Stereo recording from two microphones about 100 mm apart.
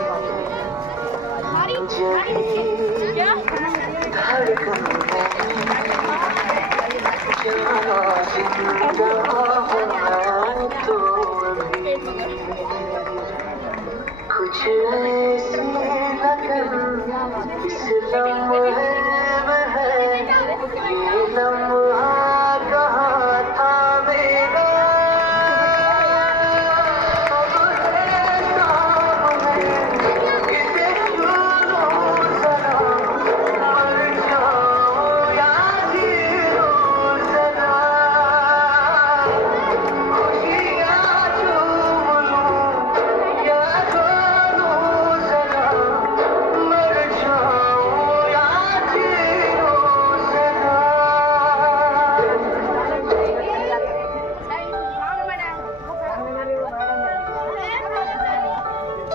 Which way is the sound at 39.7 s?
40° right (ahead or behind).